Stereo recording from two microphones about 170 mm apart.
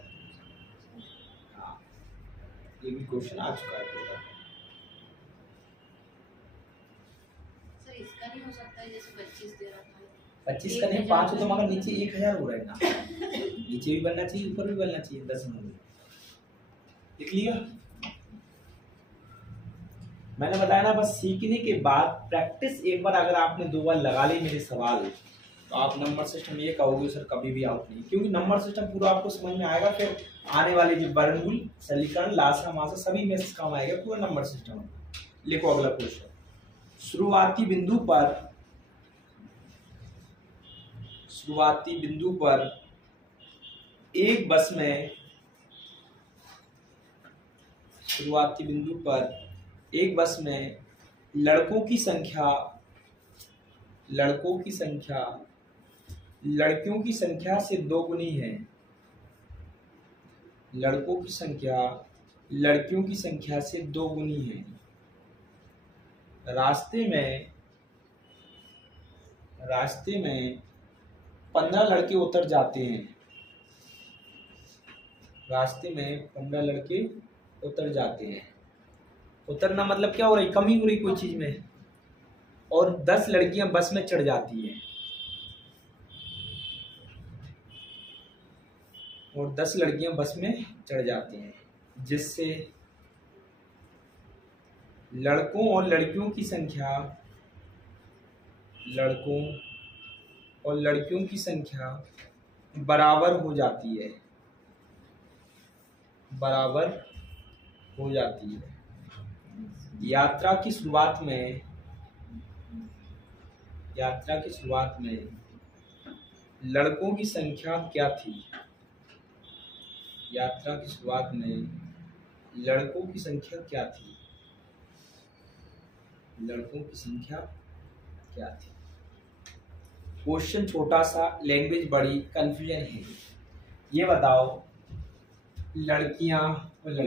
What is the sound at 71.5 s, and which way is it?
Speech, 25° right (ahead or behind).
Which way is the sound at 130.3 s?
25° right (ahead or behind).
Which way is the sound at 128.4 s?
15° right (ahead or behind).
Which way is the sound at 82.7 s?
5° right (ahead or behind).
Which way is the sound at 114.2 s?
20° right (ahead or behind).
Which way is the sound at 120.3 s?
20° right (ahead or behind).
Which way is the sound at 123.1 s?
15° right (ahead or behind).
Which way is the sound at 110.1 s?
20° right (ahead or behind).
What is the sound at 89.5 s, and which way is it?
Speech, 10° right (ahead or behind).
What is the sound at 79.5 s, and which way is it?
A man's voice, centre (ahead or behind).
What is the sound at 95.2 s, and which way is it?
A man's voice, 10° right (ahead or behind).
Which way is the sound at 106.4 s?
Centre (ahead or behind).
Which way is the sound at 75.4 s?
10° right (ahead or behind).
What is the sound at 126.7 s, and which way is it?
A man's voice, 20° right (ahead or behind).